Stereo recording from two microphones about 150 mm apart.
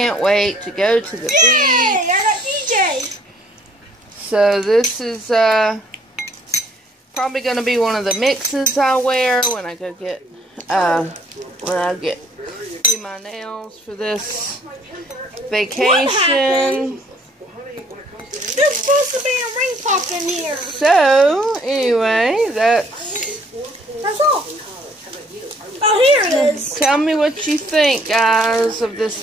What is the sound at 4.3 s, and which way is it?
Speech, centre (ahead or behind).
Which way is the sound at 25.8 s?
40° right (ahead or behind).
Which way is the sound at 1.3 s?
60° right (ahead or behind).